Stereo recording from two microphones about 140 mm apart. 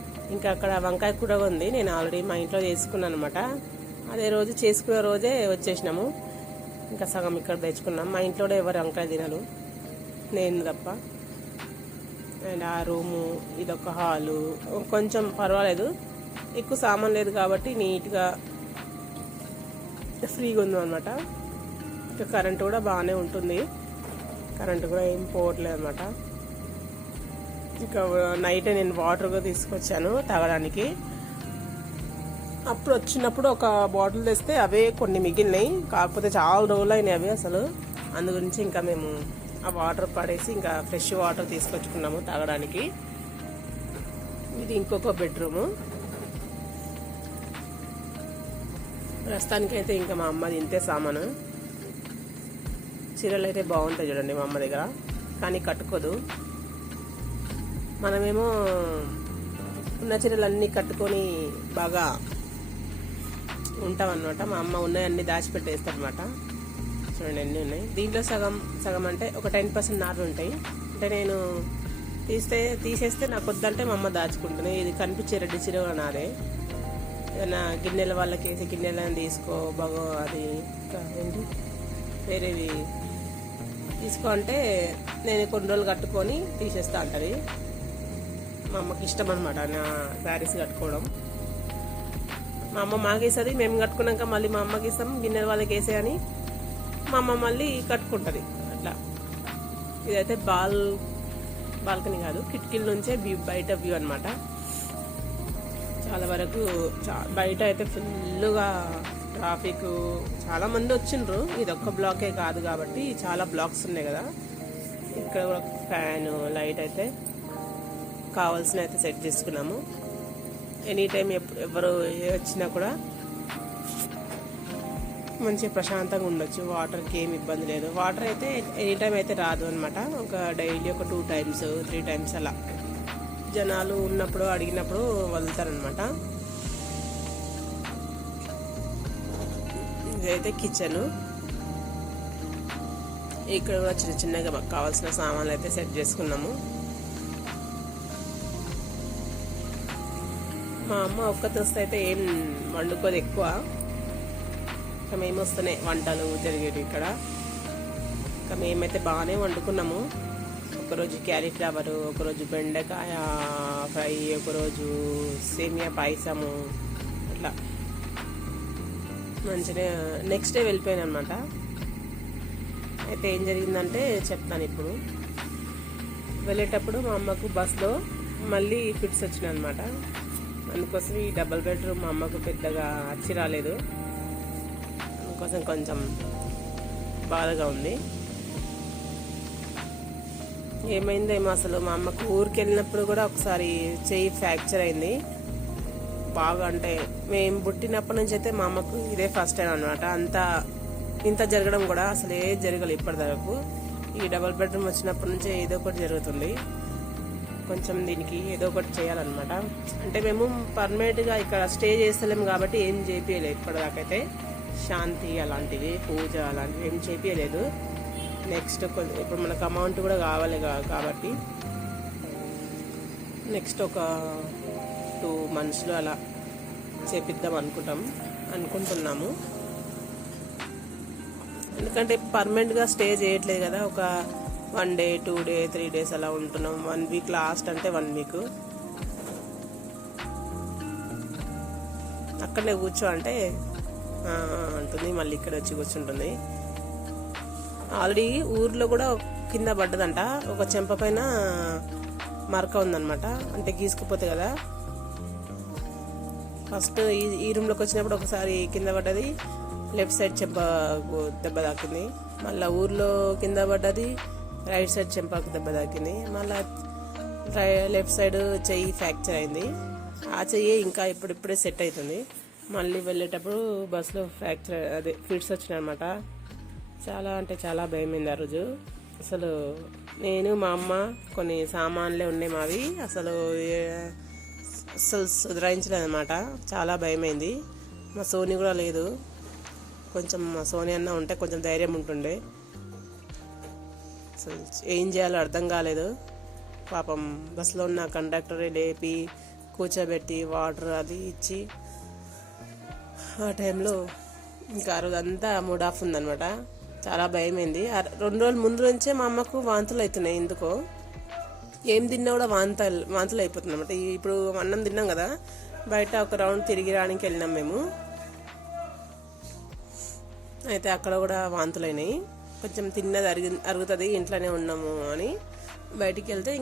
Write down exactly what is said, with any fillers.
ఇంకా అక్కడ వంకాయ కూడా ఉంది, నేను ఆల్రెడీ మా ఇంట్లో చేసుకున్నాను అనమాట. అదే రోజు చేసుకునే రోజే వచ్చేసినాము. ఇంకా సగం ఇక్కడ తెచ్చుకున్నాం. మా ఇంట్లో ఎవరు వంకాయ తినరు, నేను తప్ప. అండ్ ఆ రూము, ఇదొక హాలు, కొంచెం పర్వాలేదు, ఎక్కువ సామాన్ లేదు కాబట్టి నీట్గా ఫ్రీగా ఉంది అనమాట. ఇంకా కరెంటు కూడా బాగానే ఉంటుంది, కరెంటు కూడా ఏం పోవట్లేదు అనమాట. ఇంకా నైటే నేను వాటర్ కూడా తీసుకొచ్చాను తాగడానికి. అప్పుడు వచ్చినప్పుడు ఒక బాటిల్ తెస్తే అవే కొన్ని మిగిలినాయి, కాకపోతే చాలా రోజులు అయినాయి అవి అసలు. అందు గురించి ఇంకా మేము ఆ వాటర్ పడేసి ఇంకా ఫ్రెష్ వాటర్ తీసుకొచ్చుకున్నాము తాగడానికి. ఇది ఇంకొక బెడ్రూము. ప్రస్తుతానికైతే ఇంకా మా అమ్మది ఇంతే సామాను. చీరలు అయితే బాగుంటాయి చూడండి మా అమ్మ దగ్గర, కానీ కట్టుకోదు. మనమేమో ఉన్న చీరలు అన్నీ కట్టుకొని బాగా ఉంటామన్నమాట. మా అమ్మ ఉన్నాయన్నీ దాచిపెట్టేస్తాడు అనమాట. చూడండి ఎన్ని ఉన్నాయి. దీంట్లో సగం సగం అంటే ఒక టెన్ పర్సెంట్ నార్లు ఉంటాయి. అంటే నేను తీస్తే తీసేస్తే నాకు వద్దంటే మా అమ్మ దాచుకుంటుంది. ఇది కనిపించే రెడ్డి చీర కూడా నాదే. ఏదైనా గిన్నెల వాళ్ళకి వేసి గిన్నెలను తీసుకో బాగో, అది ఏంటి వేరేవి తీసుకో అంటే నేను కొన్ని రోజులు కట్టుకొని తీసేస్తా అంటది. మా అమ్మకి ఇష్టం అనమాట నా శారీస్ కట్టుకోవడం. మా అమ్మ మాకేస్తుంది, మేము కట్టుకున్నాక మళ్ళీ మా అమ్మకి ఇస్తాం, గిన్నెల వాళ్ళకి వేసేయని మా అమ్మ మళ్ళీ కట్టుకుంటుంది అట్లా. ఇదైతే బాల్ బాల్కనీ కాదు, కిటికీల నుంచే వ్యూ, బయట వ్యూ అనమాట. చాలా వరకు బయట అయితే ఫుల్గా ట్రాఫిక్, చాలా మంది వచ్చిండ్రు. ఇది ఒక్క బ్లాకే కాదు కాబట్టి చాలా బ్లాక్స్ ఉన్నాయి కదా. ఇక్కడ కూడా ఫ్యాను, లైట్ అయితే కావాల్సిన అయితే సెట్ చేసుకున్నాము. ఎనీ టైం ఎప్పుడు ఎవరు వచ్చినా కూడా మంచిగా ప్రశాంతంగా ఉండొచ్చు. వాటర్కి ఏమి ఇబ్బంది లేదు. వాటర్ అయితే ఎనీ టైం అయితే రాదు అనమాట. ఒక డైలీ ఒక టూ టైమ్స్ త్రీ టైమ్స్ అలా జనాలు ఉన్నప్పుడు అడిగినప్పుడు వదులుతారనమాట. ఇదైతే కిచెన్. ఇక్కడ కూడా చిన్న చిన్నగా మాకు కావాల్సిన సామాన్లు అయితే సెట్ చేసుకున్నాము. మా అమ్మ ఒక్కటి వస్తే అయితే ఏం వండుకోదు ఎక్కువ, ఇంకా మేము వస్తేనే వంటలు జరిగేవి ఇక్కడ. ఇంకా మేమైతే బాగానే వండుకున్నాము. ఒకరోజు క్యాలీఫ్లవరు, ఒకరోజు బెండకాయ ఫ్రై, ఒకరోజు సేమియా పాయసము, అట్లా మంచిగా. నెక్స్ట్ డే వెళ్ళిపోయాను అనమాట. అయితే ఏం జరిగిందంటే చెప్తాను ఇప్పుడు. వెళ్ళేటప్పుడు మా అమ్మకు బస్లో మళ్ళీ ఫిట్స్ వచ్చినాయి అనమాట. అందుకోసం ఈ డబల్ బెడ్రూమ్ మా అమ్మకు పెద్దగా వచ్చి రాలేదు. అందుకోసం కొంచెం బాధగా ఉంది. ఏమైందేమో అసలు మా అమ్మకు ఊరికి వెళ్ళినప్పుడు కూడా ఒకసారి చెయ్యి ఫ్రాక్చర్ అయింది బాగా. అంటే మేము పుట్టినప్పటి నుంచి అయితే మా అమ్మకు ఇదే ఫస్ట్ టైం అనమాట. అంతా ఇంత జరగడం కూడా అసలు ఏ జరగలేదు ఇప్పటివరకు. ఈ డబల్ బెడ్రూమ్ వచ్చినప్పటి నుంచే ఏదో ఒకటి జరుగుతుంది. కొంచెం దీనికి ఏదో ఒకటి చేయాలన్నమాట. అంటే మేము పర్మనెంట్గా ఇక్కడ స్టే చేస్తలేము కాబట్టి ఏం చేపియలేదు ఇప్పటిదాకైతే. శాంతి అలాంటివి, పూజ అలాంటివి ఏం చేపియలేదు. నెక్స్ట్ ఇప్పుడు మనకు అమౌంట్ కూడా కావాలి కాబట్టి నెక్స్ట్ ఒక టూ మంత్స్లో అలా చేపిద్దాం అనుకుంటాం అనుకుంటున్నాము. ఎందుకంటే పర్మనెంట్గా స్టే చేయట్లేదు కదా. ఒక one day two day three days అలా ఉంటున్నాం. వన్ వీక్ లాస్ట్ అంటే వన్ వీక్ అక్కడనే కూర్చో అంటే అంటుంది. మళ్ళీ ఇక్కడ వచ్చి కూర్చుంటుంది. ఆల్రెడీ ఊర్లో కూడా కింద పడ్డదంట. ఒక చెంప పైన మరక ఉందన్నమాట. అంటే గీసుకుపోతే కదా. ఫస్ట్ ఈ ఈ రూమ్లోకి వచ్చినప్పుడు ఒకసారి కింద పడ్డది, లెఫ్ట్ సైడ్ చెంపకు దెబ్బ తాకింది. మళ్ళీ ఊర్లో కింద పడ్డది, రైట్ సైడ్ చెంపకు దెబ్బ తాకింది. మళ్ళీ లెఫ్ట్ సైడ్ చెయ్యి ఫ్రాక్చర్ అయింది. ఆ చెయ్యి ఇంకా ఇప్పుడిప్పుడే సెట్ అవుతుంది. మళ్ళీ వెళ్ళేటప్పుడు బస్సులో ఫ్రాక్చర్ అదే ఫిట్స్ వచ్చినాయి అనమాట. చాలా అంటే చాలా భయమైంది ఆ రోజు. అసలు నేను మా అమ్మ కొన్ని సామాన్లే ఉన్నాయి మావి. అసలు అసలు సుధరాయించలేదు అనమాట. చాలా భయమైంది. మా సోని కూడా లేదు. కొంచెం మా సోని అన్న ఉంటే కొంచెం ధైర్యం ఉంటుండే. అసలు ఏం చేయాలో అర్థం కాలేదు. పాపం బస్సులో ఉన్న కండక్టర్ లేపి కూర్చోబెట్టి వాటర్ అది ఇచ్చి ఆ టైంలో ఇంకా ఆ రోజు అంతా మూడ్ ఆఫ్ ఉందనమాట. చాలా భయమైంది. రెండు రోజుల ముందు నుంచే మా అమ్మకు వాంతులు అవుతున్నాయి. ఎందుకో ఏం తిన్నా కూడా వాంత వాంతులు అయిపోతుంది అనమాట. ఇప్పుడు అన్నం తిన్నాం కదా, బయట ఒక రౌండ్ తిరిగి రానికి వెళ్ళినాం మేము. అయితే అక్కడ కూడా వాంతులు అయినాయి. కొంచెం తిన్నది అరిగి అరుగుతుంది ఇంట్లోనే ఉన్నాము అని బయటికి వెళ్తే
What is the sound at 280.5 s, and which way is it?
Speech, 10° right (ahead or behind).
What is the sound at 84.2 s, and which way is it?
Speech, 20° right (ahead or behind).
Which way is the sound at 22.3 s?
5° right (ahead or behind).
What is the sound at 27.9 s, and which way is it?
Speech, 5° right (ahead or behind).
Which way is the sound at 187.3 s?
5° right (ahead or behind).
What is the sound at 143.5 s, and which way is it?
Speech, 5° right (ahead or behind).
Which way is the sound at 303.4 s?
15° right (ahead or behind).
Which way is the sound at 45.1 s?
Centre (ahead or behind).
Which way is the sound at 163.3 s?
10° right (ahead or behind).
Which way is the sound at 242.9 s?
15° right (ahead or behind).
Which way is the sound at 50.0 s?
Centre (ahead or behind).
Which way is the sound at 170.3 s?
10° right (ahead or behind).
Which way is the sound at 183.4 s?
5° right (ahead or behind).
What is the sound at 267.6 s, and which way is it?
Music, 20° right (ahead or behind).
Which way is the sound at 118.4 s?
5° right (ahead or behind).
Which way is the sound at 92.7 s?
Centre (ahead or behind).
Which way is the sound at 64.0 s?
15° right (ahead or behind).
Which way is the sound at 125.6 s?
10° right (ahead or behind).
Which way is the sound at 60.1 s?
20° right (ahead or behind).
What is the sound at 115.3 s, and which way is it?
Speech, centre (ahead or behind).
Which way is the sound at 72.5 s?
10° right (ahead or behind).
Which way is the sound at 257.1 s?
15° right (ahead or behind).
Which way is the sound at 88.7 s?
15° right (ahead or behind).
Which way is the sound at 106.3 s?
5° right (ahead or behind).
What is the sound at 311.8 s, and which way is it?
A man's voice, 15° right (ahead or behind).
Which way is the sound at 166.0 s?
15° right (ahead or behind).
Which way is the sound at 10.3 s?
5° right (ahead or behind).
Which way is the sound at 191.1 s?
10° right (ahead or behind).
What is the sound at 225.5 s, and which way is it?
Speech, 15° right (ahead or behind).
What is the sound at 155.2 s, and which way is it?
Speech, 15° right (ahead or behind).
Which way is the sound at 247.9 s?
10° right (ahead or behind).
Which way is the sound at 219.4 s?
10° right (ahead or behind).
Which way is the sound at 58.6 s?
Centre (ahead or behind).